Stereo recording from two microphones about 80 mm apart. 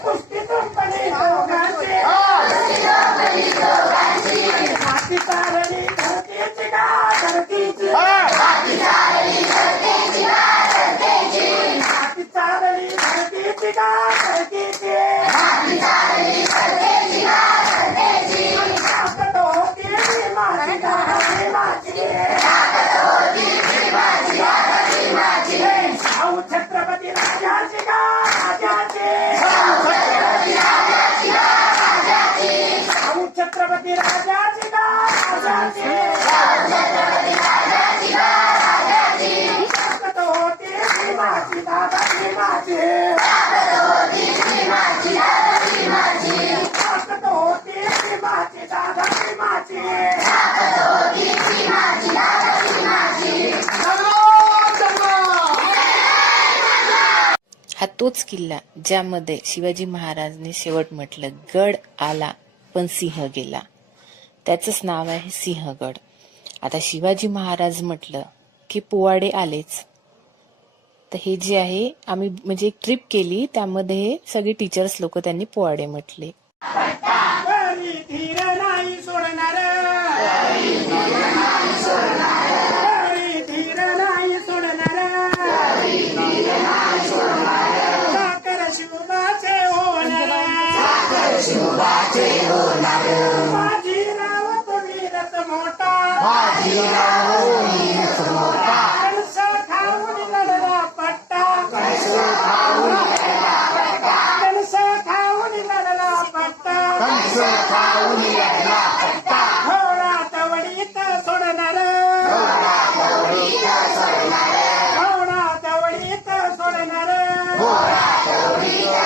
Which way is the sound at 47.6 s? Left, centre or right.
Right.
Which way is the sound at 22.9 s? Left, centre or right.
Right.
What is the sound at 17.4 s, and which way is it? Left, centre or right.
Battle cry, right.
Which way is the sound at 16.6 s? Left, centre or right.
Right.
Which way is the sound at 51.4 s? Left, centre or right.
Right.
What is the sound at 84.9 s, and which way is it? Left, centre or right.
Music, right.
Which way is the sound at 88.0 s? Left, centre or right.
Left.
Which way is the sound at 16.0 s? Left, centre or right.
Right.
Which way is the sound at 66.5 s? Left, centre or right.
Right.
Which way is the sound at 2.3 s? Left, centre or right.
Right.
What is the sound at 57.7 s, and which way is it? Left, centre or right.
A woman's voice, right.